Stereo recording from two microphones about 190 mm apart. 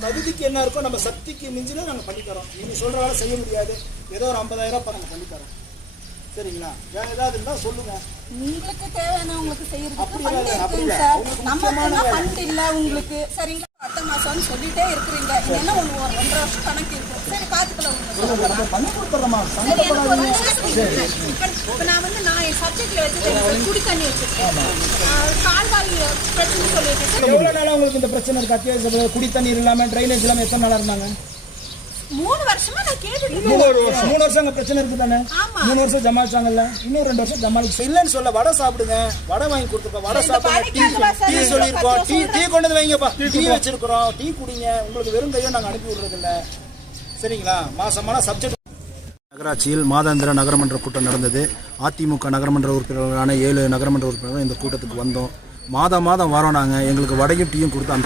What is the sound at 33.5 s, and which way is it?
Speech, 55° left (ahead or behind).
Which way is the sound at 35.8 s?
55° left (ahead or behind).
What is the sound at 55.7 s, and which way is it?
Speech, 5° left (ahead or behind).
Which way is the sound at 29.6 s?
55° left (ahead or behind).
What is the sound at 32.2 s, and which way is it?
Speech, 10° left (ahead or behind).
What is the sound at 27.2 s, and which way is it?
Speech, 55° left (ahead or behind).